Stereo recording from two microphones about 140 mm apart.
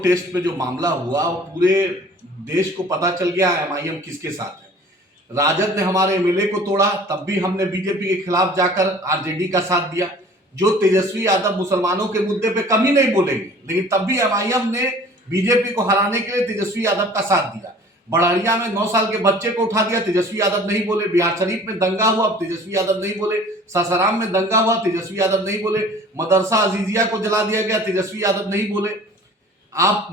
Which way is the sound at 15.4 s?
20° right (ahead or behind).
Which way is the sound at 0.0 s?
25° right (ahead or behind).